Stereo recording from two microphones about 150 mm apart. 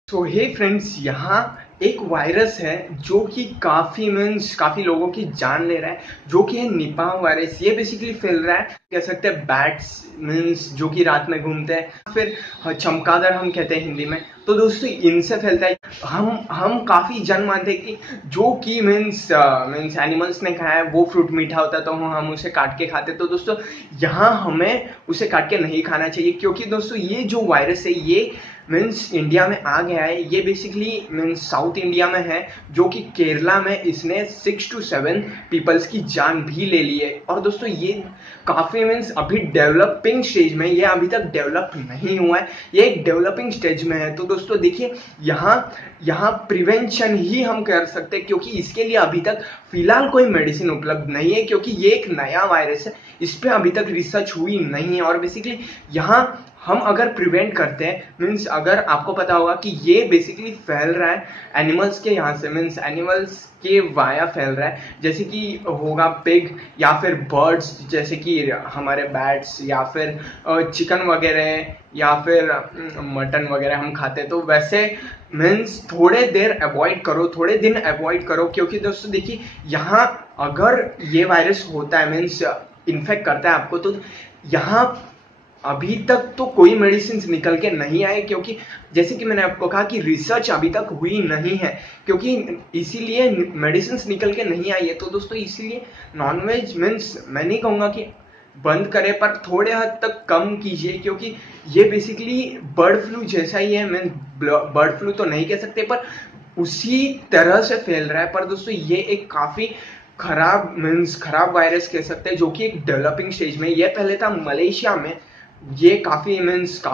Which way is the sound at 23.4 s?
10° left (ahead or behind).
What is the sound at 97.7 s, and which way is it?
Speech, 25° left (ahead or behind).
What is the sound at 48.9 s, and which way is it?
Speech, 10° left (ahead or behind).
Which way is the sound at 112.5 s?
10° left (ahead or behind).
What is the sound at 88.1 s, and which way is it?
Speech, 10° left (ahead or behind).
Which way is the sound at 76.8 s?
10° left (ahead or behind).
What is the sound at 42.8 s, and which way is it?
A man's voice, 5° left (ahead or behind).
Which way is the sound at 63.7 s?
5° left (ahead or behind).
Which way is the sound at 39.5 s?
5° left (ahead or behind).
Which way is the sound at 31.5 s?
10° left (ahead or behind).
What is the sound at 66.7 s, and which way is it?
Speech, 10° left (ahead or behind).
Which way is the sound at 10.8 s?
10° left (ahead or behind).